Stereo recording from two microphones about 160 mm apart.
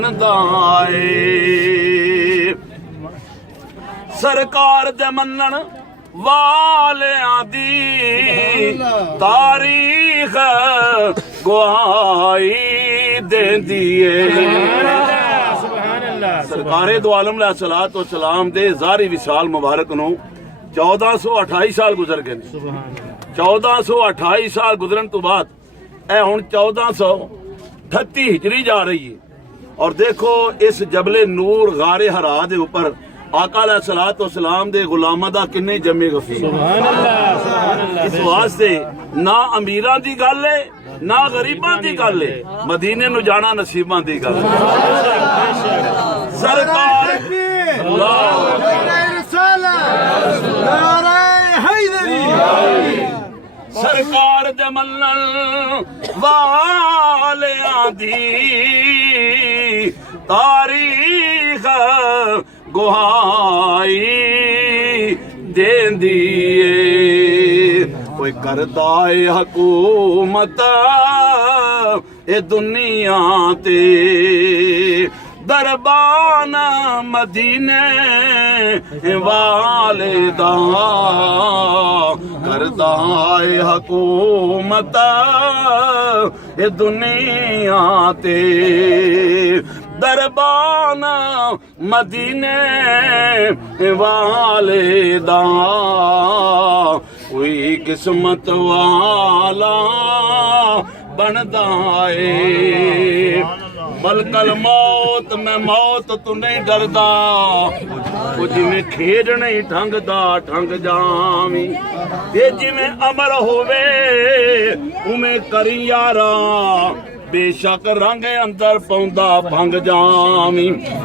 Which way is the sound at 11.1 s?
20° right (ahead or behind).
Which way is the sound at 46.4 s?
15° right (ahead or behind).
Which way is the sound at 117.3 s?
55° right (ahead or behind).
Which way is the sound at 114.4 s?
25° right (ahead or behind).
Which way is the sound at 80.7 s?
25° right (ahead or behind).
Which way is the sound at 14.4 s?
65° right (ahead or behind).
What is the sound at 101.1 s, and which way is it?
Speech, 70° right (ahead or behind).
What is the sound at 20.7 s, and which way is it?
A man's voice, 15° right (ahead or behind).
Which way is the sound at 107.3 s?
30° right (ahead or behind).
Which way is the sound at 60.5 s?
15° right (ahead or behind).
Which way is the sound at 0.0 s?
30° right (ahead or behind).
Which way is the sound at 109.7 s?
10° right (ahead or behind).